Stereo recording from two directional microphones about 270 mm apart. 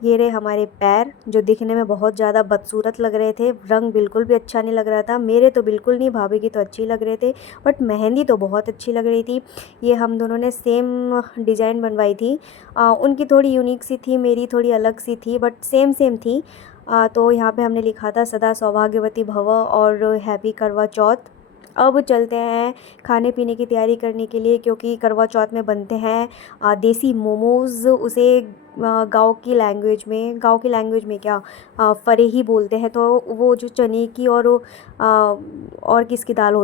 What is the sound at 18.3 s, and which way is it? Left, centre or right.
A woman's voice, left.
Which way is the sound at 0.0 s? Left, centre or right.
Left.